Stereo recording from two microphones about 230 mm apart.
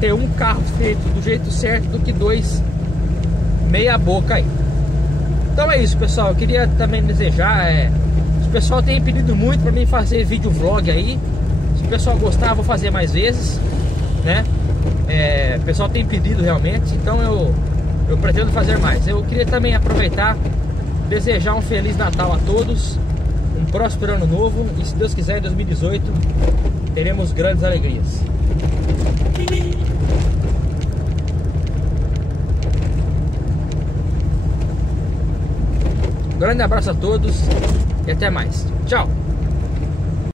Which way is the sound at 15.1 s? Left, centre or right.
Centre.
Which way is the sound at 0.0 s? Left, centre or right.
Centre.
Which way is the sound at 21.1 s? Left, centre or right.
Centre.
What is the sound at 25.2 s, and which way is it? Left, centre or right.
Speech, left.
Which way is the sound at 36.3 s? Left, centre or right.
Centre.